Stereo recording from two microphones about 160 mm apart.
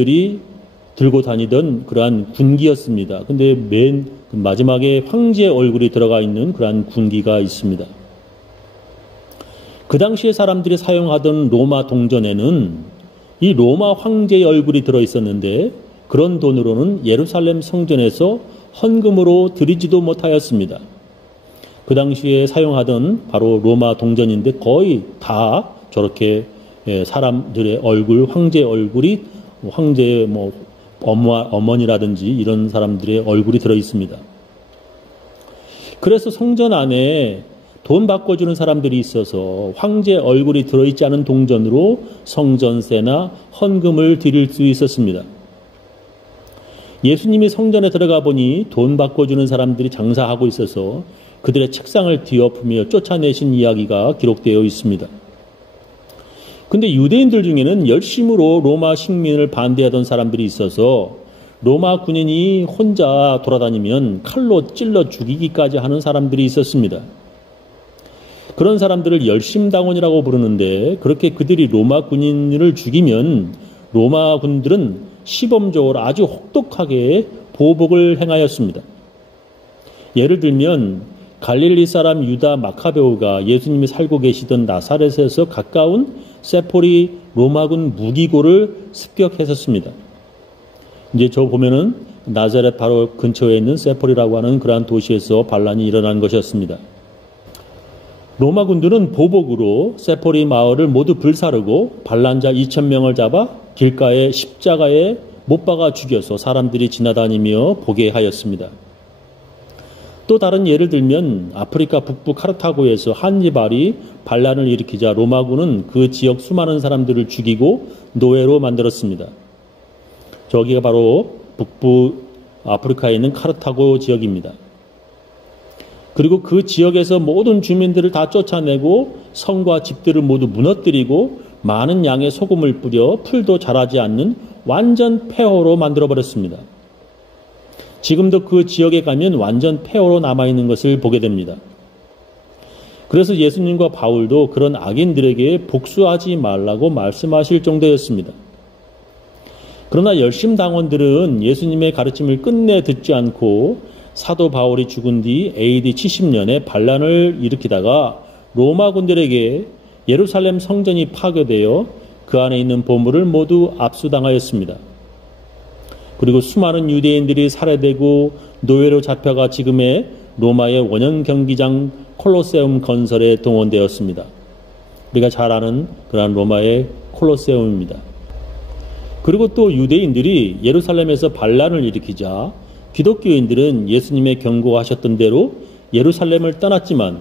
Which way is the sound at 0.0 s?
40° left (ahead or behind).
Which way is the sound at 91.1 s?
40° left (ahead or behind).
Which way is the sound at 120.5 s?
40° left (ahead or behind).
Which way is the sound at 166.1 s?
40° left (ahead or behind).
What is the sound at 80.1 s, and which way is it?
A man's voice, 40° left (ahead or behind).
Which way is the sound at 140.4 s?
40° left (ahead or behind).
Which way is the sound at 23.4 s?
40° left (ahead or behind).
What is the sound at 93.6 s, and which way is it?
A man's voice, 40° left (ahead or behind).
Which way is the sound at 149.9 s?
40° left (ahead or behind).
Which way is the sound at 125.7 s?
40° left (ahead or behind).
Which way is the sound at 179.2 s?
40° left (ahead or behind).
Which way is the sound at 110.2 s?
40° left (ahead or behind).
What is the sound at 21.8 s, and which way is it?
A man's voice, 40° left (ahead or behind).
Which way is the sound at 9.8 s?
40° left (ahead or behind).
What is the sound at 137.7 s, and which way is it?
A man's voice, 40° left (ahead or behind).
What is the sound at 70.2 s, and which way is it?
A man's voice, 35° left (ahead or behind).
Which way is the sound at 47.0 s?
40° left (ahead or behind).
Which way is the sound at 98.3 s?
40° left (ahead or behind).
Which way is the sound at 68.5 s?
40° left (ahead or behind).